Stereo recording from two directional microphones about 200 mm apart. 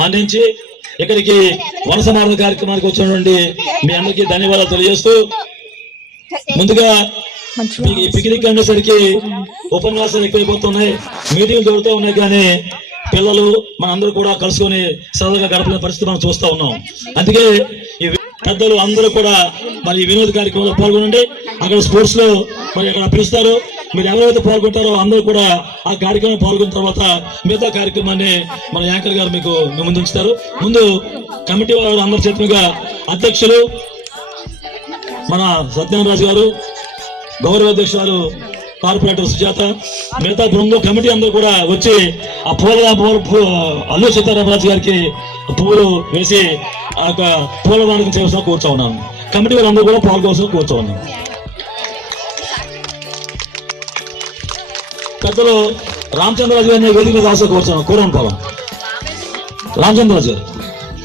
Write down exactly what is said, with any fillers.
అందించి ఇక్కడికి వన సమారాధన కార్యక్రమానికి వచ్చినటువంటి మీ అందరికీ ధన్యవాదాలు తెలియజేస్తూ ముందుగా ఈ పిక్నిక్ అనేసరికి ఉపన్యాసాలు ఎక్కువైపోతున్నాయి, మీటింగ్లు జరుగుతూ ఉన్నాయి, కానీ పిల్లలు మనందరూ కూడా కలుసుకొని సరదాగా గడపే పరిస్థితి మనం చూస్తూ ఉన్నాం. అందుకే ఈ పెద్దలు అందరూ కూడా మరి ఈ వినోద కార్యక్రమంలో పాల్గొనండి. అక్కడ స్పోర్ట్స్ లో మరి అక్కడ పిలుస్తారు, మీరు ఎవరైతే పాల్గొంటారో అందరూ కూడా ఆ కార్యక్రమం పాల్గొన్న తర్వాత మిగతా కార్యక్రమాన్ని మన యాంకర్ గారు మీకు ముందు ఉంచుతారు. ముందు కమిటీ వారు అందరి చేతులుగా అధ్యక్షులు మన సత్యనారాయణ గారు, గౌరవ అధ్యక్షురాలు కార్పొరేటర్ సుజాత, మిగతా బృందం కమిటీ అందరూ కూడా వచ్చి ఆ పూల అల్లు సీతారామరాజు గారికి పువ్వులు వేసి ఆ యొక్క పూలవానికి చేయవలసిన కూర్చో ఉన్నాను. కమిటీ వారు అందరూ కూడా పాల్గొవలసిన కూర్చో ఉన్నాను. పెద్దలు రామచంద్రరాజు గారిని వేదిక మీద అవసరం కూర్చోను కూరని పొలం రామచంద్రరాజు గారు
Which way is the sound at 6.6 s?
35° right (ahead or behind).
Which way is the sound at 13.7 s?
40° right (ahead or behind).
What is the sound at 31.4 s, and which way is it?
A man's voice, 40° right (ahead or behind).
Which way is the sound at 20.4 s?
40° right (ahead or behind).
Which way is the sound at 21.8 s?
15° right (ahead or behind).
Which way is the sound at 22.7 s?
40° right (ahead or behind).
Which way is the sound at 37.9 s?
40° right (ahead or behind).